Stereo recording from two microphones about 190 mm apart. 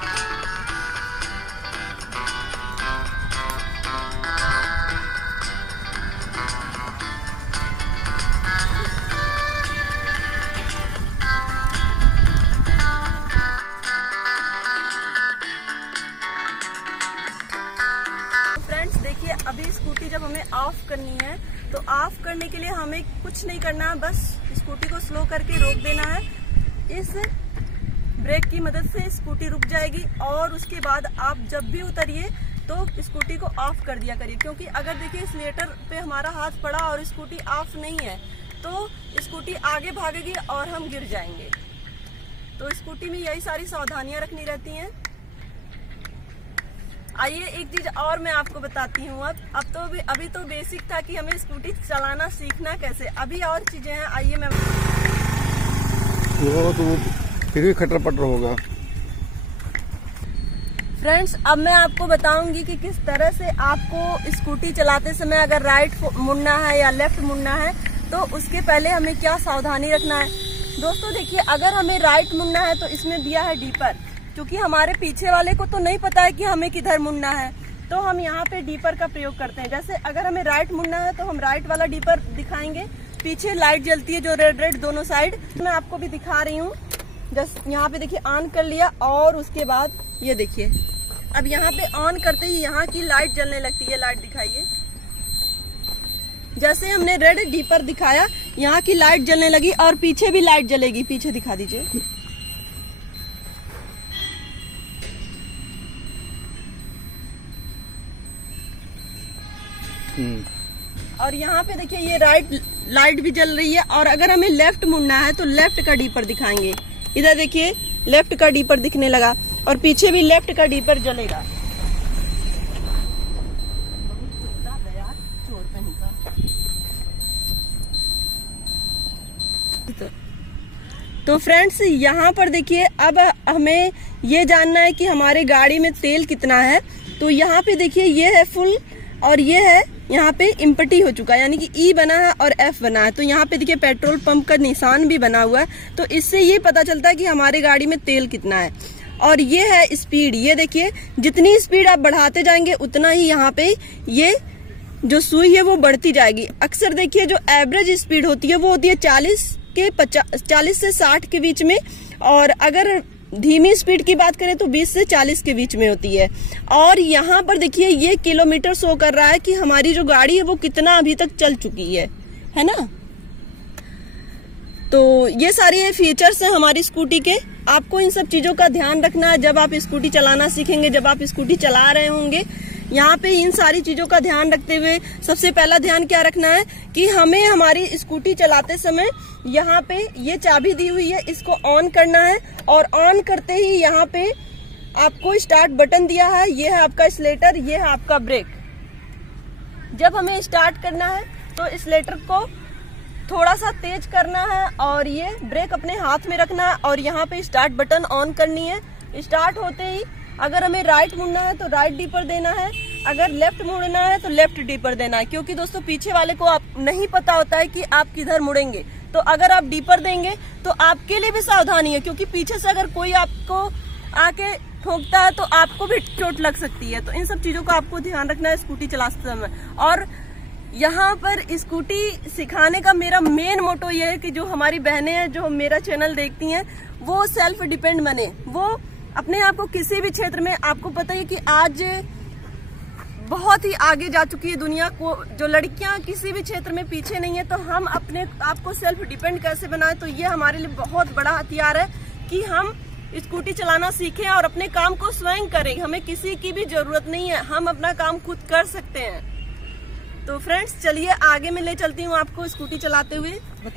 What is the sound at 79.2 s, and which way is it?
Speech, 15° left (ahead or behind).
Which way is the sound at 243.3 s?
5° left (ahead or behind).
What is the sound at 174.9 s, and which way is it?
Speech, 60° left (ahead or behind).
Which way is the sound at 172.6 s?
35° left (ahead or behind).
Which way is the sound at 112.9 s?
60° left (ahead or behind).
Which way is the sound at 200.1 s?
20° left (ahead or behind).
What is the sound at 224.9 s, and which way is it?
A woman's voice, 15° left (ahead or behind).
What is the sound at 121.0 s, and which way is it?
Speech, 25° left (ahead or behind).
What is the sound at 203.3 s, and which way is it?
Speech, 10° left (ahead or behind).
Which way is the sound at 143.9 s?
55° left (ahead or behind).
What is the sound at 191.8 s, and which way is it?
Speech, 55° left (ahead or behind).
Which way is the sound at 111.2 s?
35° left (ahead or behind).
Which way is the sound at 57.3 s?
15° left (ahead or behind).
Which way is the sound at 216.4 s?
15° left (ahead or behind).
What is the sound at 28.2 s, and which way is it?
Speech, 10° left (ahead or behind).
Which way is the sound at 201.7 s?
5° left (ahead or behind).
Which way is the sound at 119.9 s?
20° left (ahead or behind).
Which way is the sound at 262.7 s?
20° left (ahead or behind).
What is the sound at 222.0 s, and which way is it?
Speech, 35° left (ahead or behind).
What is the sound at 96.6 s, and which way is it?
Speech, 25° left (ahead or behind).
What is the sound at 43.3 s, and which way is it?
Speech, 5° left (ahead or behind).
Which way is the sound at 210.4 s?
20° left (ahead or behind).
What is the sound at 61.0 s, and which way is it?
Speech, 20° left (ahead or behind).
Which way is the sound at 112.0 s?
45° left (ahead or behind).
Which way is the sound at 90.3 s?
50° left (ahead or behind).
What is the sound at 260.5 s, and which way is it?
Speech, centre (ahead or behind).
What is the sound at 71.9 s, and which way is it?
Speech, 20° left (ahead or behind).